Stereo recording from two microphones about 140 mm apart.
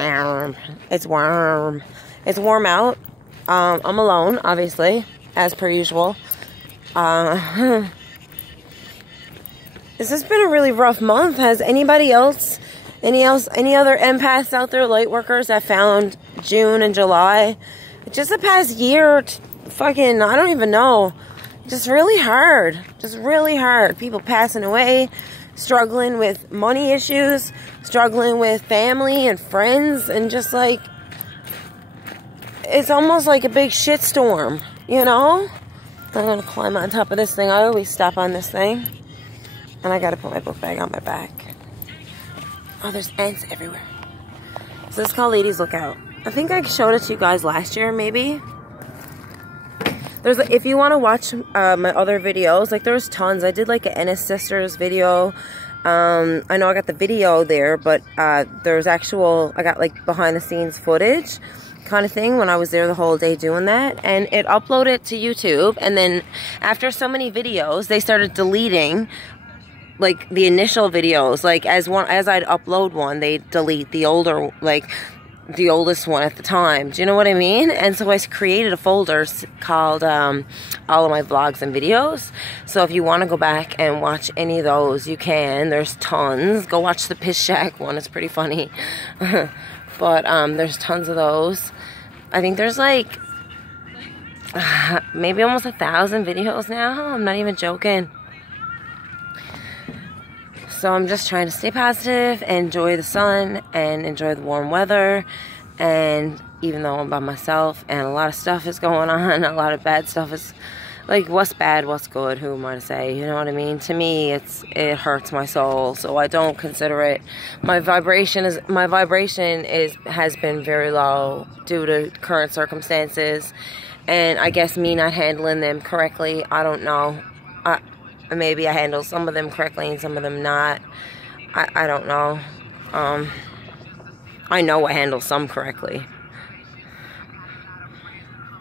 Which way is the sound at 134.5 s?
10° right (ahead or behind).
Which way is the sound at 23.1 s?
25° right (ahead or behind).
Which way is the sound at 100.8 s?
25° right (ahead or behind).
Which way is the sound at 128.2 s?
20° right (ahead or behind).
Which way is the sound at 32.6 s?
20° right (ahead or behind).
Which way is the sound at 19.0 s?
5° right (ahead or behind).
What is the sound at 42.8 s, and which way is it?
Speech, 25° right (ahead or behind).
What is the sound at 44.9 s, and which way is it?
Speech, 25° right (ahead or behind).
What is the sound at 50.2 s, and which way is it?
Speech, 15° right (ahead or behind).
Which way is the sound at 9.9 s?
20° right (ahead or behind).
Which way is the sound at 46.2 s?
20° right (ahead or behind).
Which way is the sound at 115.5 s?
20° right (ahead or behind).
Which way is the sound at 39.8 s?
20° right (ahead or behind).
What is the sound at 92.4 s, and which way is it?
A woman's voice, 25° right (ahead or behind).